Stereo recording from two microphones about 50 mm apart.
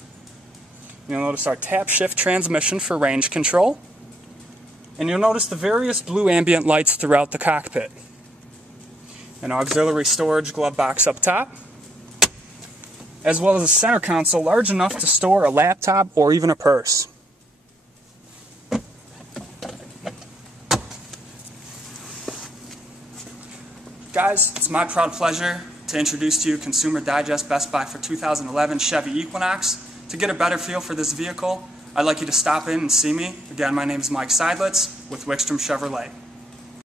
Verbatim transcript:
You'll notice our tap shift transmission for range control. And you'll notice the various blue ambient lights throughout the cockpit. An auxiliary storage glove box up top, as well as a center console large enough to store a laptop or even a purse. Guys, it's my proud pleasure to introduce to you Consumer Digest Best Buy for two thousand eleven Chevy Equinox. To get a better feel for this vehicle, I'd like you to stop in and see me. Again, my name is Mike Seidlitz with Wickstrom Chevrolet.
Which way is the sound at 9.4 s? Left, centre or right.
Centre.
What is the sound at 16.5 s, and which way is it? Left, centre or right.
Speech, right.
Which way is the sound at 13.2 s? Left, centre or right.
Right.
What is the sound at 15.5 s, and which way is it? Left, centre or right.
Speech, right.